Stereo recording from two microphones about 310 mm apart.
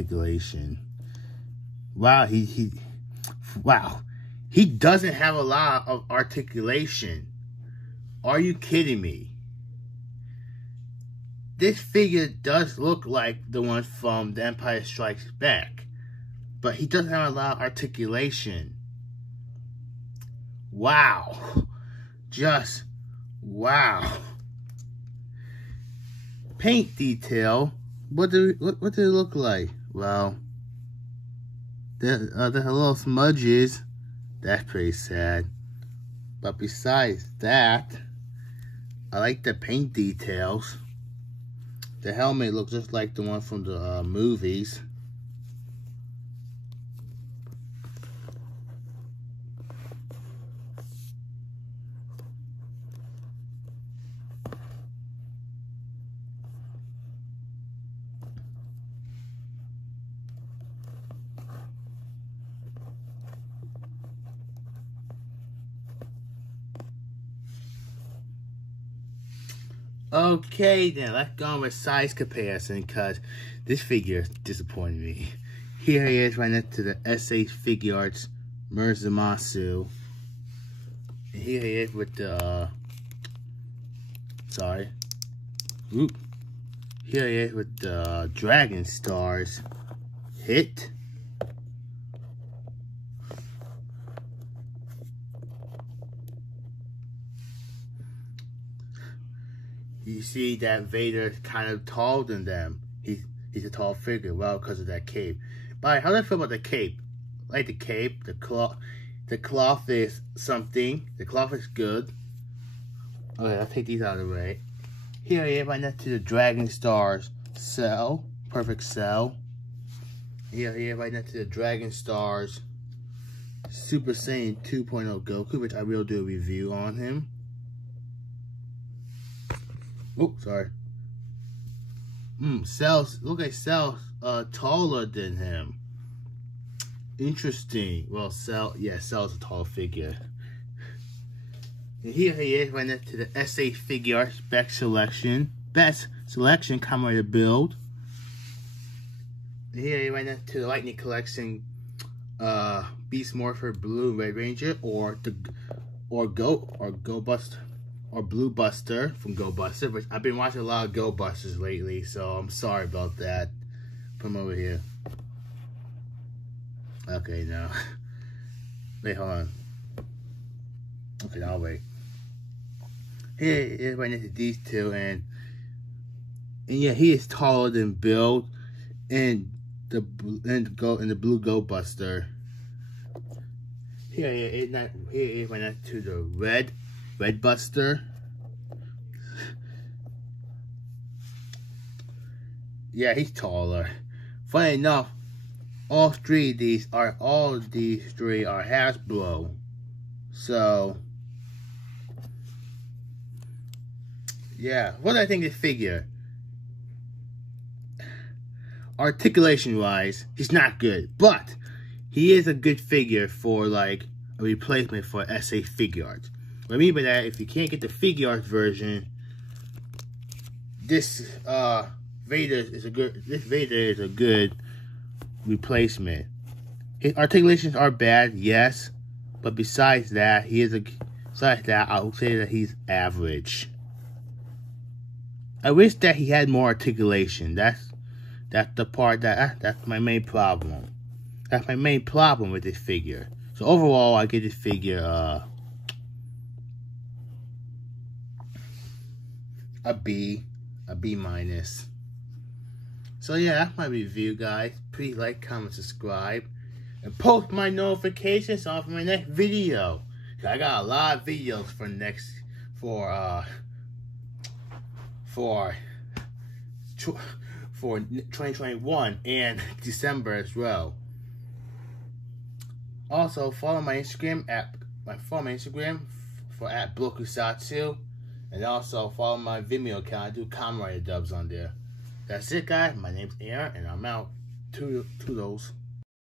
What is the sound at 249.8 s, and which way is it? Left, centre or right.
Speech, centre.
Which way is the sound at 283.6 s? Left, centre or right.
Centre.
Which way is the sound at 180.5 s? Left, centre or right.
Centre.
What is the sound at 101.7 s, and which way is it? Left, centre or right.
Speech, centre.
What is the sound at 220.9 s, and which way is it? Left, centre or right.
Speech, centre.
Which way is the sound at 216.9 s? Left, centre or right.
Centre.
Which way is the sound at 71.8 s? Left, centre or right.
Centre.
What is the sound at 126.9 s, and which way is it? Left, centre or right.
Speech, centre.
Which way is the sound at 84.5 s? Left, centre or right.
Centre.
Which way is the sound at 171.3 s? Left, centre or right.
Centre.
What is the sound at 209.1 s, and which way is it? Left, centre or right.
Speech, centre.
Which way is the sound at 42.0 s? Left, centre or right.
Centre.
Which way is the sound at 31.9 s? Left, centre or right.
Centre.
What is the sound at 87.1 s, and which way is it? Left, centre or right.
Speech, centre.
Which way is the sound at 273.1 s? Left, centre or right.
Centre.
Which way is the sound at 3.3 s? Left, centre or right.
Centre.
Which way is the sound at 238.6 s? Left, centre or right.
Centre.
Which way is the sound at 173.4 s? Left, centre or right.
Centre.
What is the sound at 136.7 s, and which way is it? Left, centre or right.
Speech, centre.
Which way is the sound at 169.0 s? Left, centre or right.
Centre.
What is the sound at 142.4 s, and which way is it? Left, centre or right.
Speech, centre.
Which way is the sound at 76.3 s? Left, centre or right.
Centre.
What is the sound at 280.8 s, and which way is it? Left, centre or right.
Speech, centre.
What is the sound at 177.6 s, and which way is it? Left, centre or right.
Speech, centre.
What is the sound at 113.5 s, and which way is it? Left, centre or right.
Speech, centre.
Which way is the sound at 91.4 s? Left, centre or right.
Centre.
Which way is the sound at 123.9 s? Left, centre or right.
Right.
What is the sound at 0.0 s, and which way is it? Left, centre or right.
Speech, centre.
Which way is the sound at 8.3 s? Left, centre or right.
Centre.